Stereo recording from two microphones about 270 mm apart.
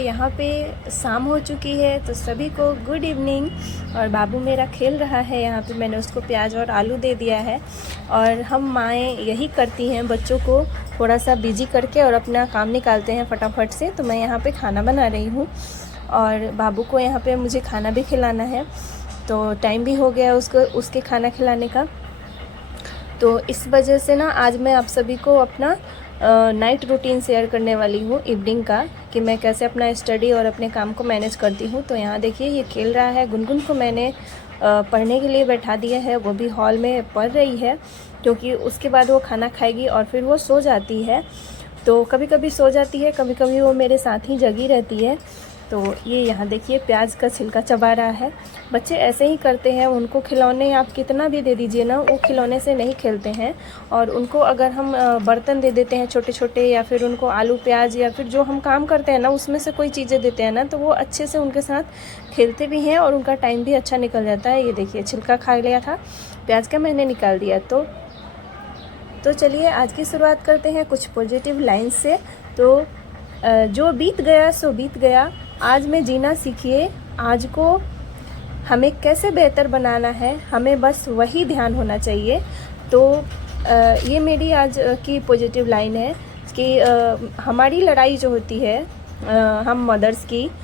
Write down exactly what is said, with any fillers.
यहाँ पे शाम हो चुकी है तो सभी को गुड इवनिंग। और बाबू मेरा खेल रहा है यहाँ पे, मैंने उसको प्याज और आलू दे दिया है। और हम माएँ यही करती हैं, बच्चों को थोड़ा सा बिजी करके और अपना काम निकालते हैं फटाफट से। तो मैं यहाँ पे खाना बना रही हूँ और बाबू को यहाँ पे मुझे खाना भी खिलाना है, तो टाइम भी हो गया उसको उसके खाना खिलाने का। तो इस वजह से ना आज मैं आप सभी को अपना नाइट रूटीन शेयर करने वाली हूँ इवनिंग का, कि मैं कैसे अपना स्टडी और अपने काम को मैनेज करती हूँ। तो यहाँ देखिए ये खेल रहा है। गुनगुन को मैंने पढ़ने के लिए बैठा दिया है, वो भी हॉल में पढ़ रही है, क्योंकि उसके बाद वो खाना खाएगी और फिर वो सो जाती है। तो कभी कभी सो जाती है, कभी कभी वो मेरे साथ ही जगी रहती है। तो ये यहाँ देखिए प्याज का छिलका चबा रहा है। बच्चे ऐसे ही करते हैं, उनको खिलौने आप कितना भी दे दीजिए ना, वो खिलौने से नहीं खेलते हैं। और उनको अगर हम बर्तन दे देते हैं छोटे छोटे, या फिर उनको आलू प्याज या फिर जो हम काम करते हैं ना उसमें से कोई चीज़ें देते हैं ना, तो वो अच्छे से उनके साथ खेलते भी हैं और उनका टाइम भी अच्छा निकल जाता है। ये देखिए छिलका खा लिया था प्याज का, मैंने निकाल दिया। तो तो चलिए आज की शुरुआत करते हैं कुछ पॉजिटिव लाइन्स से। तो जो बीत गया सो बीत गया, आज में जीना सीखिए। आज को हमें कैसे बेहतर बनाना है, हमें बस वही ध्यान होना चाहिए। तो ये मेरी आज की पॉजिटिव लाइन है कि हमारी लड़ाई जो होती है हम मदर्स की,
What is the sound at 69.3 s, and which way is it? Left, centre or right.
A woman's voice, centre.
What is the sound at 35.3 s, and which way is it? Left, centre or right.
A woman's voice, centre.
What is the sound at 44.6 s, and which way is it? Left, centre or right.
A woman's voice, left.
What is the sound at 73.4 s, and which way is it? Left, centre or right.
A woman's voice, centre.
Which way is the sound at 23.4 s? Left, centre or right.
Centre.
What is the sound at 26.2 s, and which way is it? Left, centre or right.
A woman's voice, centre.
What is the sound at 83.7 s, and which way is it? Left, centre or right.
A woman's voice, centre.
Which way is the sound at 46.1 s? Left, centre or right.
Centre.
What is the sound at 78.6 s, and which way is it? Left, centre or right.
A woman's voice, centre.